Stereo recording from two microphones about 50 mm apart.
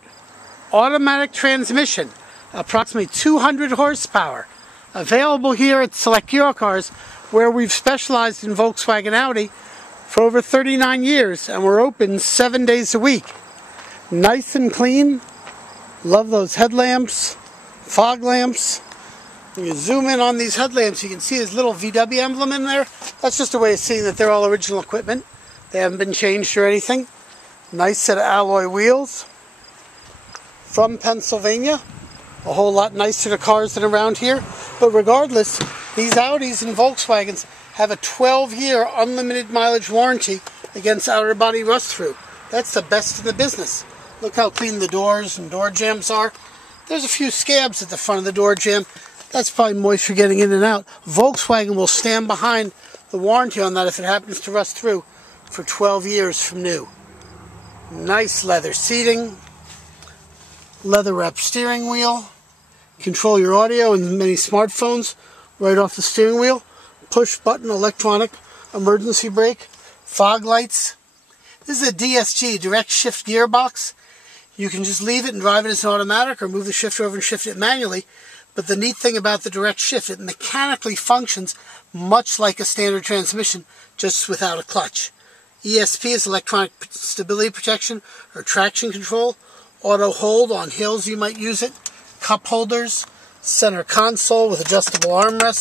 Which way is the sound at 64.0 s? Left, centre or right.
Centre.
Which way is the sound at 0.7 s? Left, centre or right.
Centre.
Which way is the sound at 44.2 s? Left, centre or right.
Right.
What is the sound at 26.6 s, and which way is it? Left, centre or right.
Speech, centre.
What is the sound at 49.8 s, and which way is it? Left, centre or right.
Speech, centre.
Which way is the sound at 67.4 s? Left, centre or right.
Right.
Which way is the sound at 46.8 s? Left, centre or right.
Centre.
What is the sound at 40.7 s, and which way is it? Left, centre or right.
Speech, right.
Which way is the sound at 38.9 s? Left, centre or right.
Centre.